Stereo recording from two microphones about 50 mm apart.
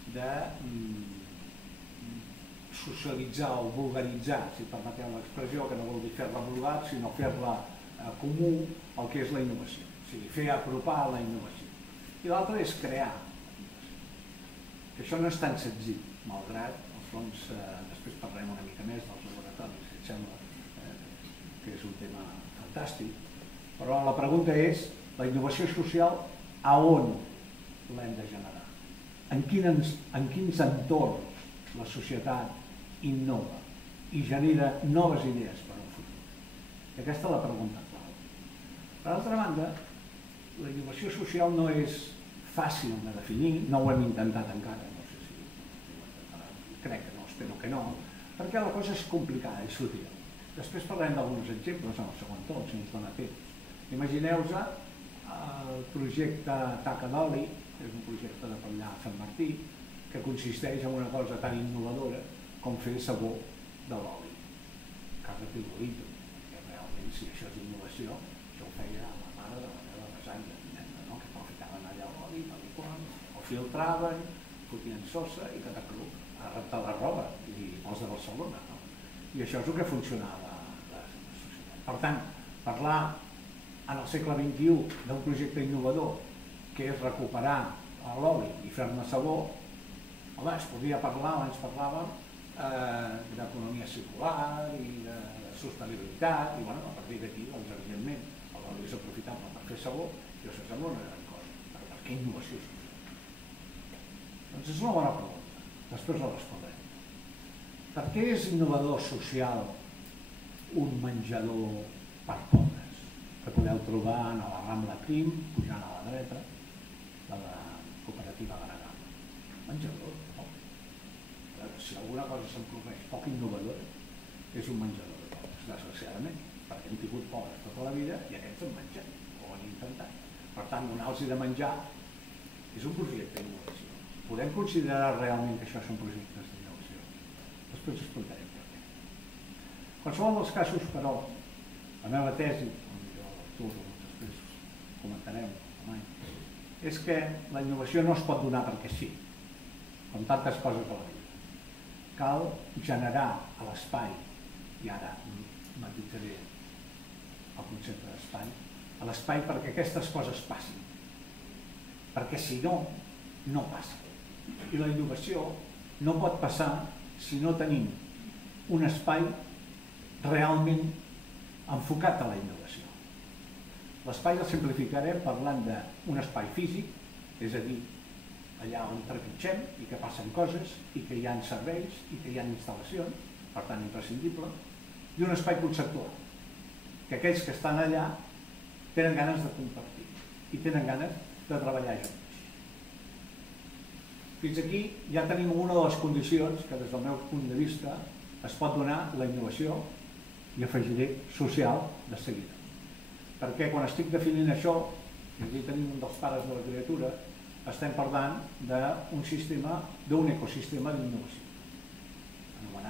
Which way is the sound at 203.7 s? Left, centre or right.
Centre.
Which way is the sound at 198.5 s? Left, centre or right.
Centre.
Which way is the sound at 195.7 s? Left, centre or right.
Centre.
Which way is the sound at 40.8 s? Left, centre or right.
Centre.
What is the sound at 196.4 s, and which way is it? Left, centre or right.
Speech, right.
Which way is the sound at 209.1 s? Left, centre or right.
Right.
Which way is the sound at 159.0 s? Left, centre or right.
Centre.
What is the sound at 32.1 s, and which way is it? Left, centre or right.
A man's voice, centre.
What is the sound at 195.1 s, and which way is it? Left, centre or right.
Speech, right.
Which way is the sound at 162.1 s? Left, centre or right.
Centre.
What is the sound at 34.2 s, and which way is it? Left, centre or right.
A man's voice, centre.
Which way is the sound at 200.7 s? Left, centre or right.
Centre.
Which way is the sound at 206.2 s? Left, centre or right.
Centre.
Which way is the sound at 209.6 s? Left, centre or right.
Centre.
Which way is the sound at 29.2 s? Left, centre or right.
Centre.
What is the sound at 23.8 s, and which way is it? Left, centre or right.
A man's voice, centre.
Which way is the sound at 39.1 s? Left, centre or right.
Centre.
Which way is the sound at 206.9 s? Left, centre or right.
Right.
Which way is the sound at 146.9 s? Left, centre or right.
Centre.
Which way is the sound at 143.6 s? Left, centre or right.
Right.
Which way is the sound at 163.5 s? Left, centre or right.
Right.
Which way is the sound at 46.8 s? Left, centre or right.
Right.